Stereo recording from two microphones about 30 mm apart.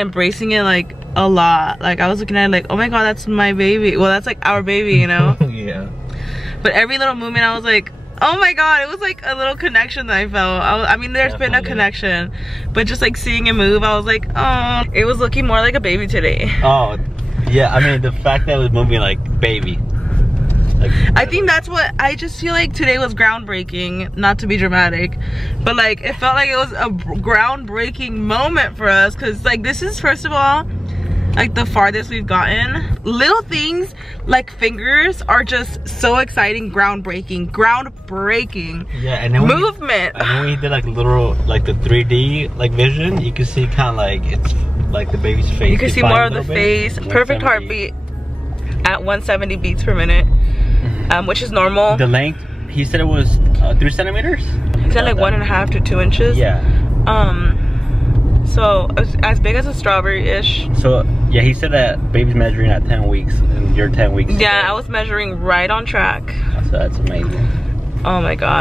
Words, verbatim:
embracing it like a lot. Like I was looking at it like, oh my god, that's my baby. Well, that's like our baby, you know? Yeah. But every little movement I was like, oh my god, it was like a little connection that I felt. I, I mean, there's Definitely. been a connection, but just like seeing it move, I was like, oh, it was looking more like a baby today. Oh, yeah, I mean, the fact that it was moving like baby. Like, I think that's what, I just feel like today was groundbreaking, not to be dramatic, but like, it felt like it was a groundbreaking moment for us, because like, this is, first of all, like the farthest we've gotten. Little things like fingers are just so exciting, groundbreaking, groundbreaking. Yeah, and then movement. We, and then we did like little, like the three D like vision, you can see kind of like it's like the baby's face. You can see more of the face. Perfect heartbeat at one seventy beats per minute, um, which is normal. The length, he said it was uh, three centimeters. He said like one and a half to two inches. Yeah. Um. So as, as big as a strawberry-ish. So yeah, he said that baby's measuring at ten weeks, and you're ten weeks. Yeah, ago. I was measuring right on track. So that's amazing. Oh my god.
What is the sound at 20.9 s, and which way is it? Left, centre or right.
Speech, centre.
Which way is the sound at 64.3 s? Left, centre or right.
Centre.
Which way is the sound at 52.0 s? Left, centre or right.
Right.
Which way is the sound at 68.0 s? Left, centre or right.
Centre.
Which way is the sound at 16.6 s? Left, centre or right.
Right.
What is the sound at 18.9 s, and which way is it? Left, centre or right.
Speech, centre.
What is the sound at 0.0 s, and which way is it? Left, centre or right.
Speech, centre.